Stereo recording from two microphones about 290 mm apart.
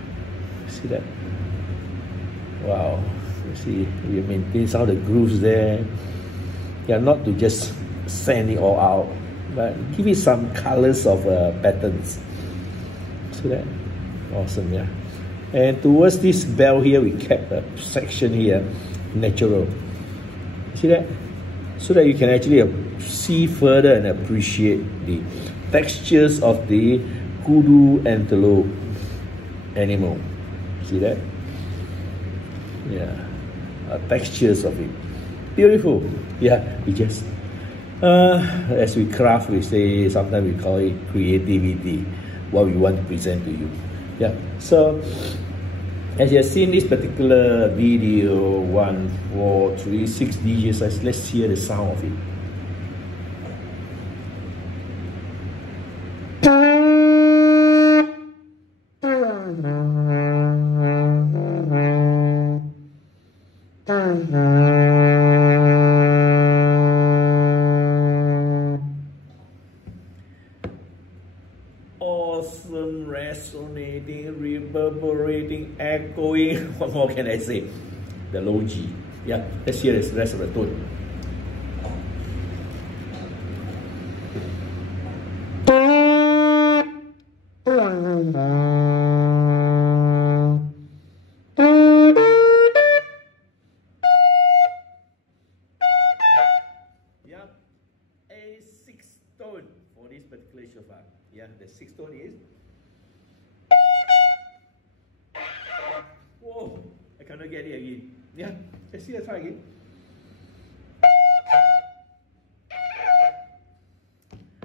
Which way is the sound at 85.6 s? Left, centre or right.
Centre.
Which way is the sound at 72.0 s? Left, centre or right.
Centre.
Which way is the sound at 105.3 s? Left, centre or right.
Centre.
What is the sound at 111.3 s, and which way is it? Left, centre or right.
Wind instrument, left.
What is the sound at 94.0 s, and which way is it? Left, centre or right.
Busy signal, centre.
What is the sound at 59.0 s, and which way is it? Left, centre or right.
Music, centre.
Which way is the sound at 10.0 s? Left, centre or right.
Centre.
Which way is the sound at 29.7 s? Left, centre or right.
Centre.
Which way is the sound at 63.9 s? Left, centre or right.
Centre.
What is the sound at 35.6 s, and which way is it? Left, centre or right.
Speech, centre.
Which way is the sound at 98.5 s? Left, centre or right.
Right.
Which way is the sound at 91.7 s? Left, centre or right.
Centre.